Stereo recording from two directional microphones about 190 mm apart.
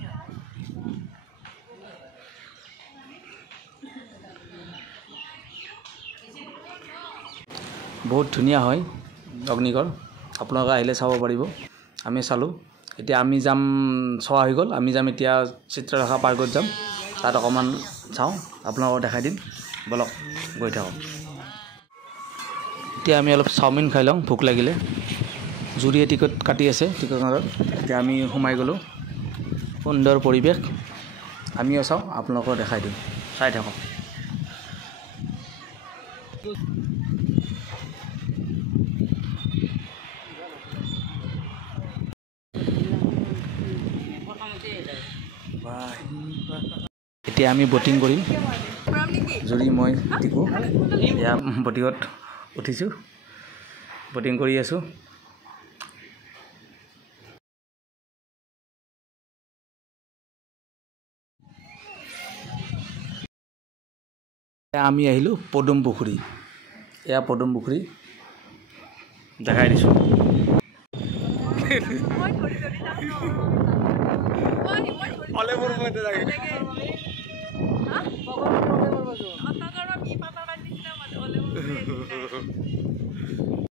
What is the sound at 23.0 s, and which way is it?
Speech, 40° right (ahead or behind).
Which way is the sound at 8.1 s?
35° right (ahead or behind).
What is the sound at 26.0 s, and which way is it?
Speech, 40° right (ahead or behind).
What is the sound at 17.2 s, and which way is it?
Speech, 25° right (ahead or behind).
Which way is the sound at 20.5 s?
15° right (ahead or behind).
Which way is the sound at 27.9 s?
15° right (ahead or behind).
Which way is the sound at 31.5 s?
20° right (ahead or behind).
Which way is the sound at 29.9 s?
35° right (ahead or behind).